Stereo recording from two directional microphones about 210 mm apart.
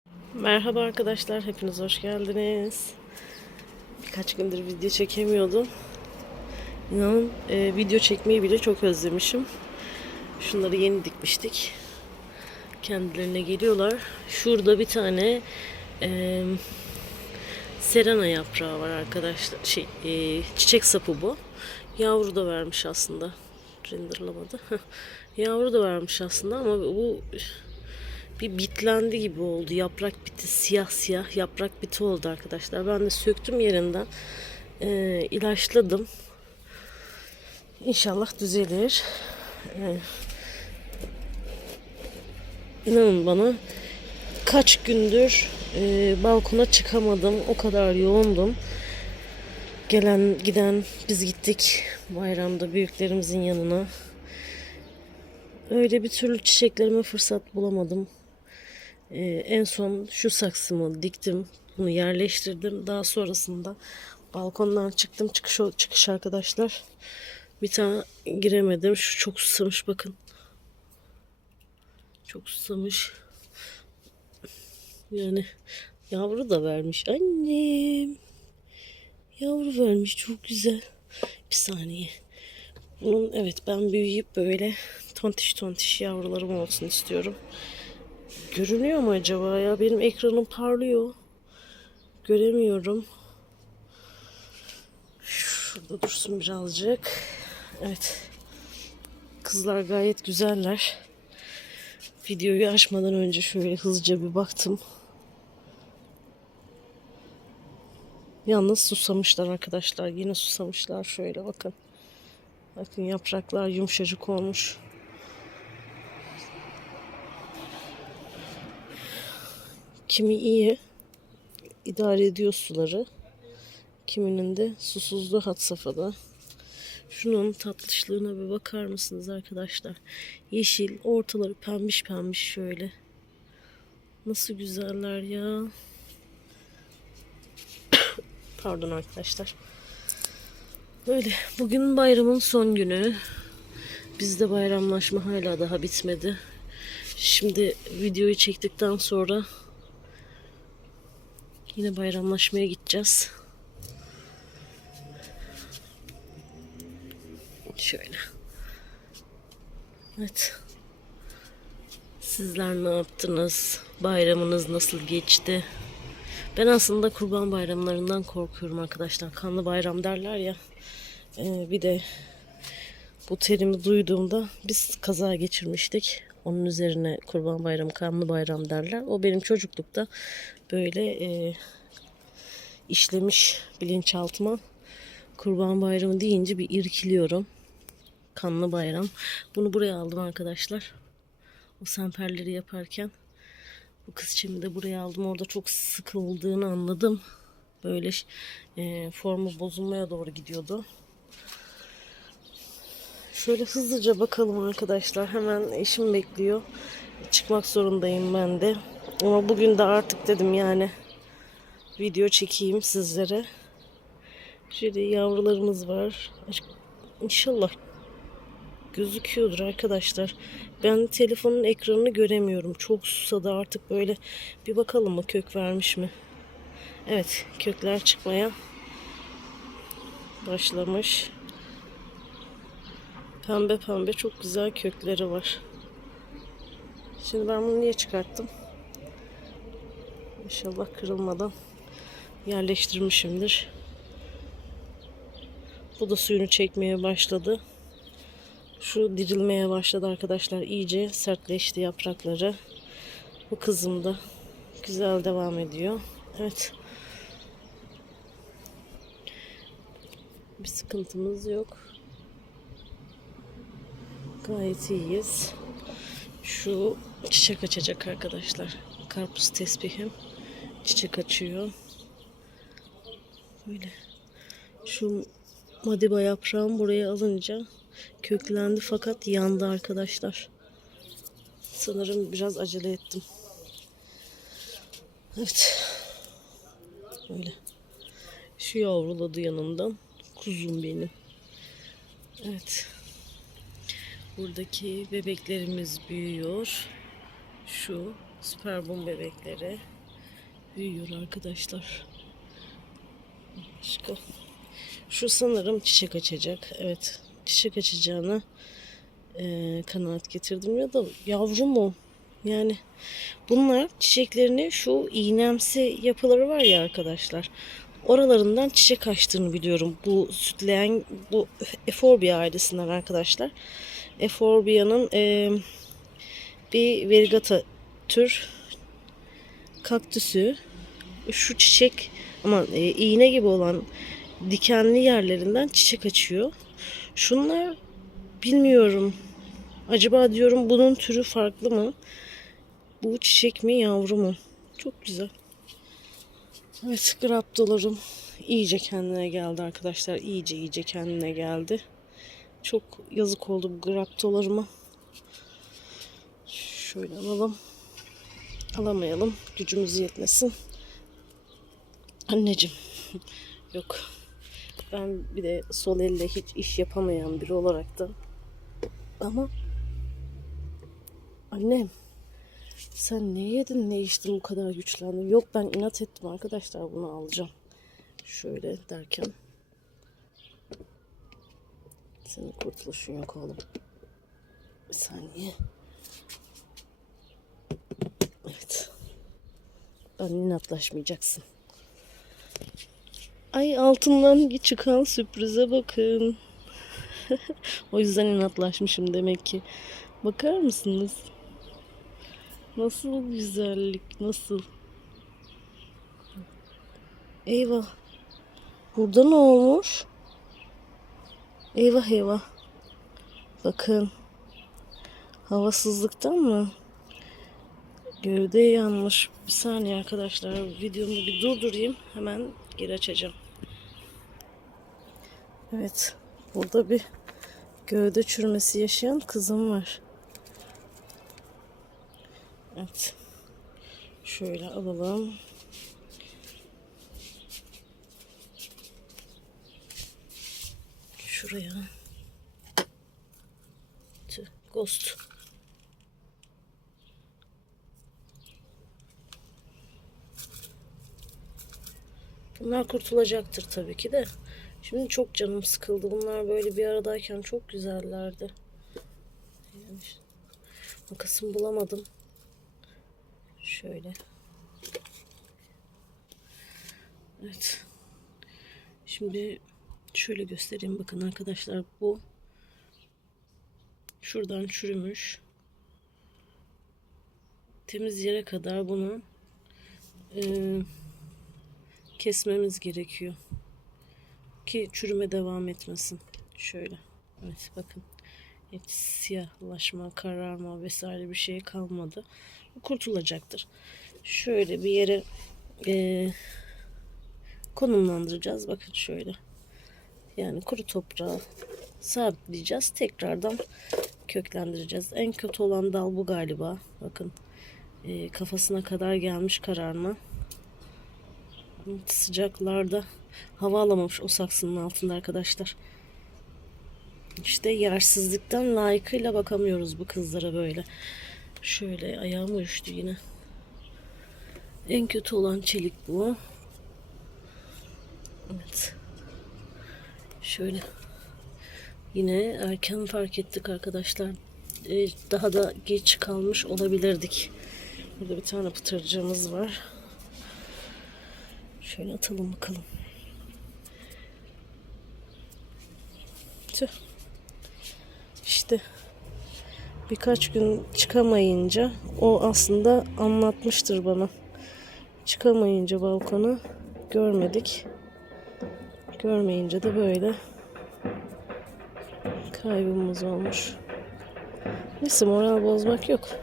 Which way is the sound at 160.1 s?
15° right (ahead or behind).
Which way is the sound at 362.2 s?
Centre (ahead or behind).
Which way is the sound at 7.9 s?
20° right (ahead or behind).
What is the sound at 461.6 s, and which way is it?
Speech, centre (ahead or behind).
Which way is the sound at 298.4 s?
Centre (ahead or behind).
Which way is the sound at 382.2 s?
10° left (ahead or behind).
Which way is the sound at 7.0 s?
10° right (ahead or behind).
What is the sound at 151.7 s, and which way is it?
Speech, 5° right (ahead or behind).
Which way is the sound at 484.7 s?
10° right (ahead or behind).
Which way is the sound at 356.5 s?
Centre (ahead or behind).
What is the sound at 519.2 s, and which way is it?
Speech, 5° right (ahead or behind).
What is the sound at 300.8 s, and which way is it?
Speech, 25° right (ahead or behind).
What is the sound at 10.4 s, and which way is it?
Speech, 5° right (ahead or behind).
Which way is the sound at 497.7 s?
10° right (ahead or behind).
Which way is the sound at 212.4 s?
5° right (ahead or behind).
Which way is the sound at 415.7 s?
15° right (ahead or behind).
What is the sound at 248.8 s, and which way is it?
Speech, 10° right (ahead or behind).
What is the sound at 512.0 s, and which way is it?
Speech, 5° right (ahead or behind).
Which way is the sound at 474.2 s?
5° right (ahead or behind).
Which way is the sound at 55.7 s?
15° right (ahead or behind).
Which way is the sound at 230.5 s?
10° right (ahead or behind).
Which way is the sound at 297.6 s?
Centre (ahead or behind).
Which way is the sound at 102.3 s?
5° right (ahead or behind).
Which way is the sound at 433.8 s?
10° right (ahead or behind).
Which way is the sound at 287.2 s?
25° right (ahead or behind).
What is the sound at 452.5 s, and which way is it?
Speech, 5° right (ahead or behind).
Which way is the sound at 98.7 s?
15° right (ahead or behind).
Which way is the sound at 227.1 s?
Centre (ahead or behind).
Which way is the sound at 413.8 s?
15° right (ahead or behind).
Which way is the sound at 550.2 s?
10° right (ahead or behind).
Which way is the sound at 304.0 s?
30° right (ahead or behind).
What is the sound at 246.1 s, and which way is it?
Speech, 10° right (ahead or behind).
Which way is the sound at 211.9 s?
10° right (ahead or behind).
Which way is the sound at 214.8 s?
Centre (ahead or behind).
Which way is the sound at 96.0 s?
25° right (ahead or behind).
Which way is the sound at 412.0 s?
15° right (ahead or behind).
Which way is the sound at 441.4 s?
10° right (ahead or behind).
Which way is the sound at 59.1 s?
10° right (ahead or behind).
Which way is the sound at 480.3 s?
15° right (ahead or behind).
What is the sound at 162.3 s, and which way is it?
Speech, 5° right (ahead or behind).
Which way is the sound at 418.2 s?
15° right (ahead or behind).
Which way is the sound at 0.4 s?
Centre (ahead or behind).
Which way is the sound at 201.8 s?
10° right (ahead or behind).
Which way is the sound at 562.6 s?
10° right (ahead or behind).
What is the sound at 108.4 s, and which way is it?
Speech, 15° right (ahead or behind).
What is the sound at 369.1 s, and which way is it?
Speech, 15° left (ahead or behind).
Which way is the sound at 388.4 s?
20° left (ahead or behind).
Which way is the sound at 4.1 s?
15° right (ahead or behind).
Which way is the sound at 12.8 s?
Centre (ahead or behind).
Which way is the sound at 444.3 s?
5° right (ahead or behind).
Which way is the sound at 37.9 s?
15° right (ahead or behind).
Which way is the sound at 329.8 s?
20° right (ahead or behind).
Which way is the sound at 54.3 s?
15° right (ahead or behind).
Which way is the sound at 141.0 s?
10° right (ahead or behind).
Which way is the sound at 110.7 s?
15° right (ahead or behind).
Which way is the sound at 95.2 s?
15° right (ahead or behind).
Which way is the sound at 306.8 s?
10° right (ahead or behind).